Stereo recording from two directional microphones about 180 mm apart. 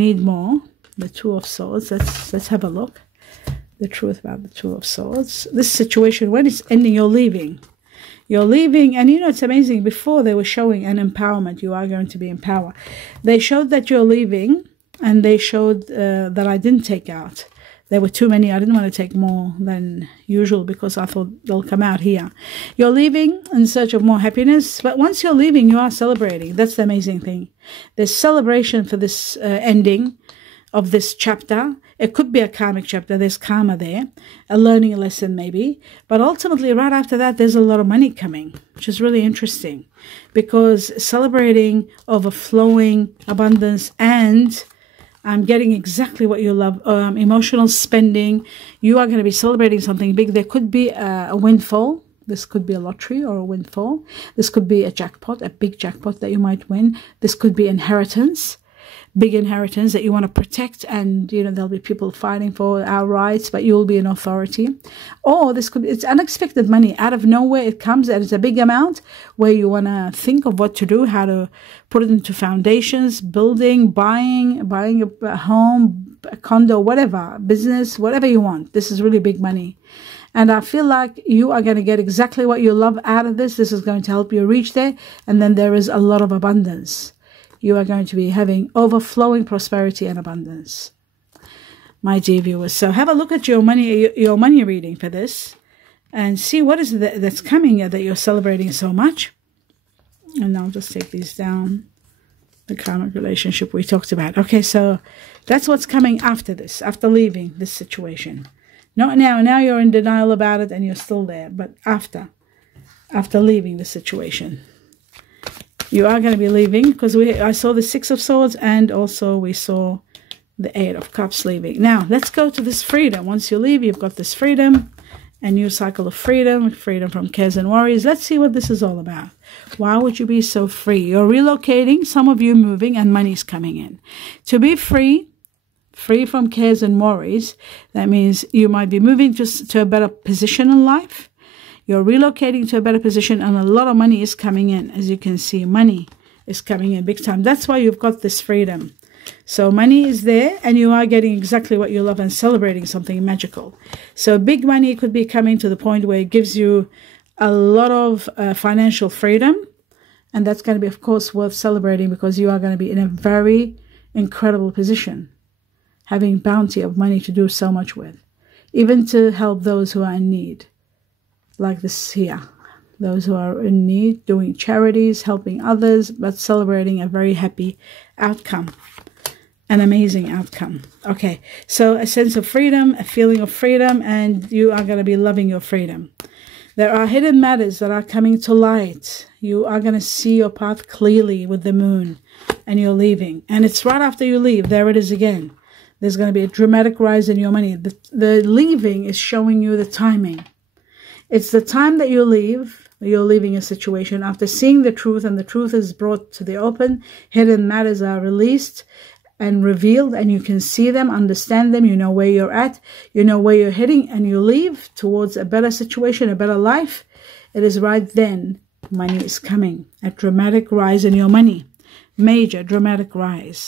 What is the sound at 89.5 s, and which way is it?
Speech, 20° right (ahead or behind).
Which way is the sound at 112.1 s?
50° right (ahead or behind).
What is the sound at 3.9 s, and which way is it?
A woman's voice, 40° right (ahead or behind).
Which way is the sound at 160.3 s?
20° right (ahead or behind).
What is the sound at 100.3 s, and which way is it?
Speech, 45° right (ahead or behind).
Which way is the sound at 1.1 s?
55° right (ahead or behind).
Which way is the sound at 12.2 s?
40° right (ahead or behind).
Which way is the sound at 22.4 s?
40° right (ahead or behind).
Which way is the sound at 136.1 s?
30° right (ahead or behind).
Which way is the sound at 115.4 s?
25° right (ahead or behind).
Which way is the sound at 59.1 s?
40° right (ahead or behind).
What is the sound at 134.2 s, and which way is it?
A woman's voice, 45° right (ahead or behind).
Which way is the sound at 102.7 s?
45° right (ahead or behind).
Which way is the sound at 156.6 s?
40° right (ahead or behind).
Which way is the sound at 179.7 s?
45° right (ahead or behind).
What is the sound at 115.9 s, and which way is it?
Speech, 45° right (ahead or behind).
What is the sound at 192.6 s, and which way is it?
Speech, 40° right (ahead or behind).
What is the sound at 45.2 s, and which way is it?
Speech, 40° right (ahead or behind).